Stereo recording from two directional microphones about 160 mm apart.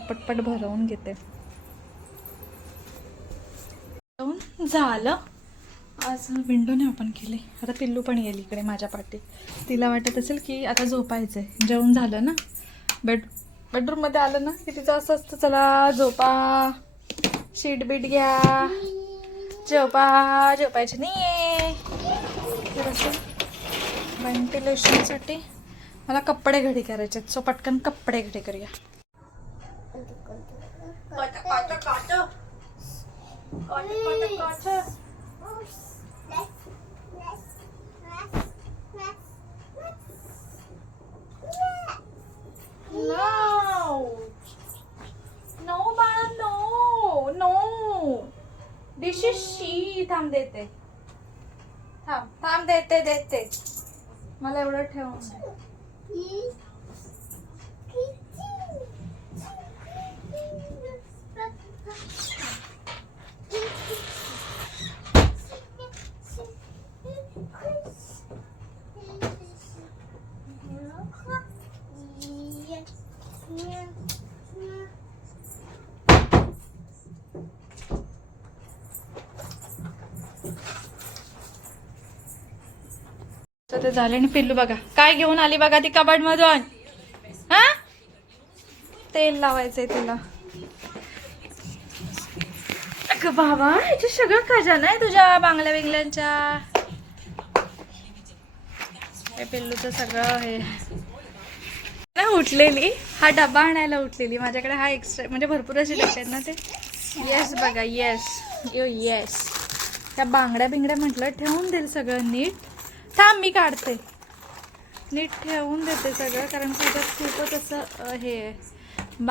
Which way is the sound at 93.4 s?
10° right (ahead or behind).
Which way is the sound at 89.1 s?
10° left (ahead or behind).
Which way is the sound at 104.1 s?
15° left (ahead or behind).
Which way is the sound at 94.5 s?
10° left (ahead or behind).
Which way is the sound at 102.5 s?
15° left (ahead or behind).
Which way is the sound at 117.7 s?
Centre (ahead or behind).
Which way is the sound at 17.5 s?
15° left (ahead or behind).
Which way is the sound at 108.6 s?
20° left (ahead or behind).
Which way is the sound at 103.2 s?
Centre (ahead or behind).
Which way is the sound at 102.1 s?
Centre (ahead or behind).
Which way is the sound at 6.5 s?
Centre (ahead or behind).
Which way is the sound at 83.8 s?
5° left (ahead or behind).